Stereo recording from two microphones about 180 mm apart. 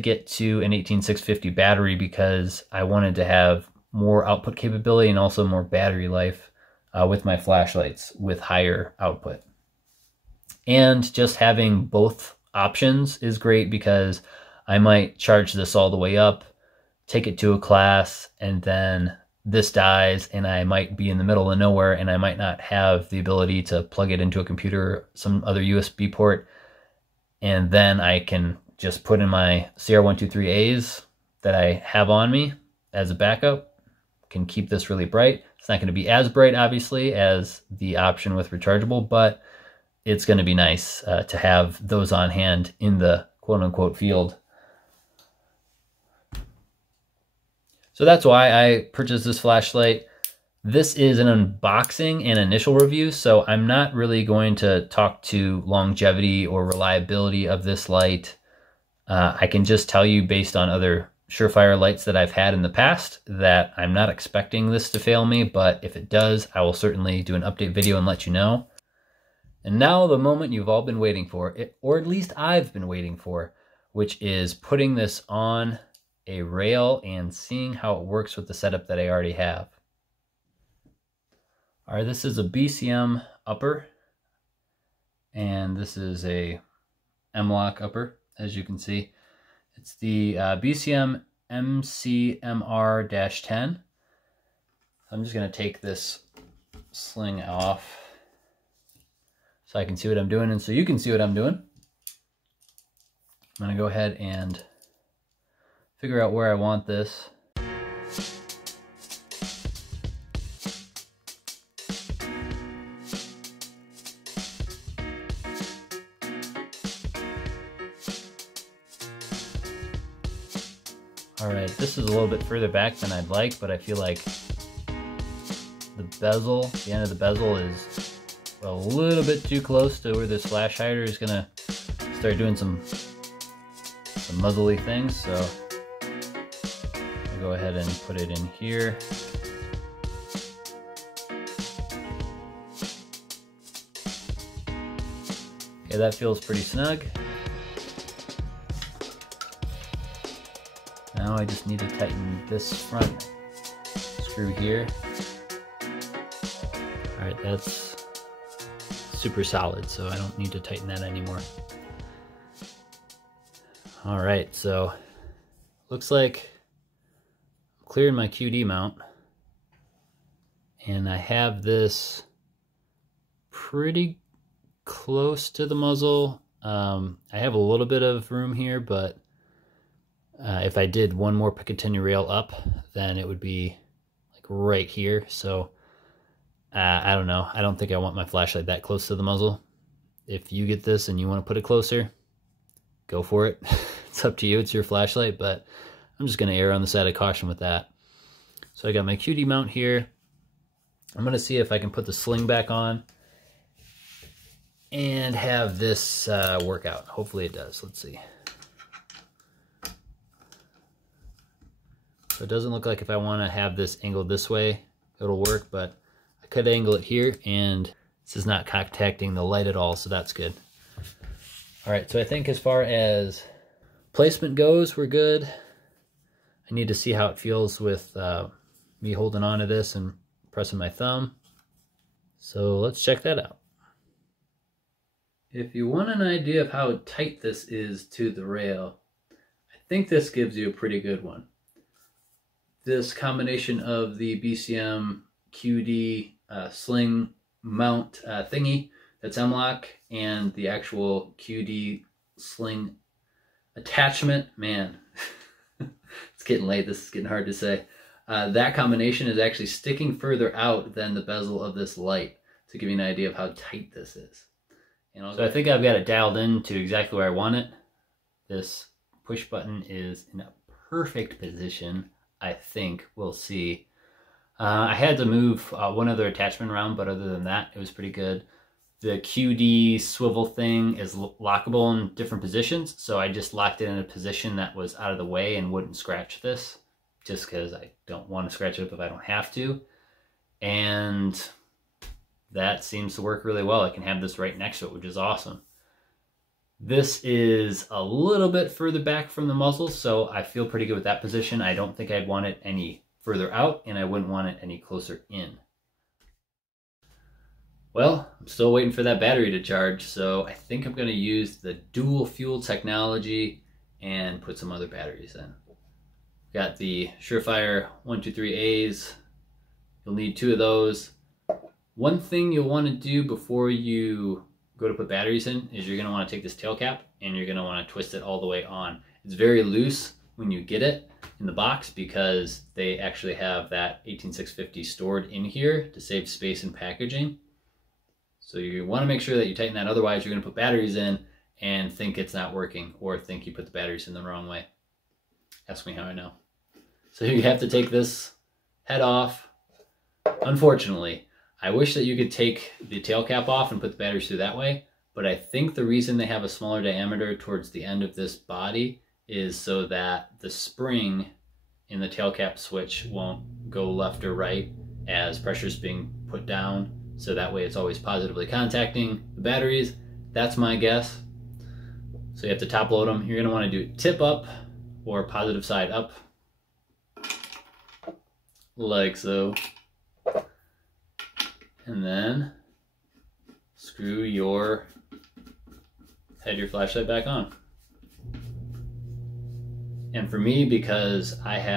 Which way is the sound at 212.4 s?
15° right (ahead or behind).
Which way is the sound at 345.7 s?
Centre (ahead or behind).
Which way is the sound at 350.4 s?
Centre (ahead or behind).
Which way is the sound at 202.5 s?
15° left (ahead or behind).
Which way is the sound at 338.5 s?
Centre (ahead or behind).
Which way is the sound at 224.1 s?
15° right (ahead or behind).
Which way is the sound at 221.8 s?
5° left (ahead or behind).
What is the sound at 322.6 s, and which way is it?
Speech, centre (ahead or behind).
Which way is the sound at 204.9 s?
5° right (ahead or behind).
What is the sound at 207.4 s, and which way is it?
Speech, 10° right (ahead or behind).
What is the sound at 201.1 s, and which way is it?
Speech, 15° left (ahead or behind).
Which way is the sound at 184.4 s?
20° right (ahead or behind).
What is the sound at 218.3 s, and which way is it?
Speech, 5° right (ahead or behind).